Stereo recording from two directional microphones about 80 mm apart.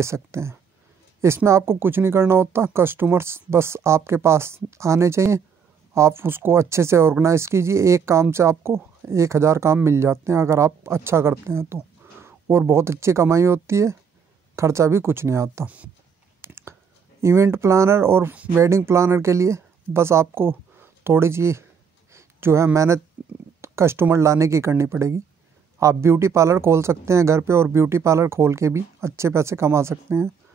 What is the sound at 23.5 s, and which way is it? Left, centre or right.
Speech, right.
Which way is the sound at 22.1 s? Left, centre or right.
Right.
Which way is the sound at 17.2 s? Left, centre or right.
Right.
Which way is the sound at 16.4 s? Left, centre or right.
Right.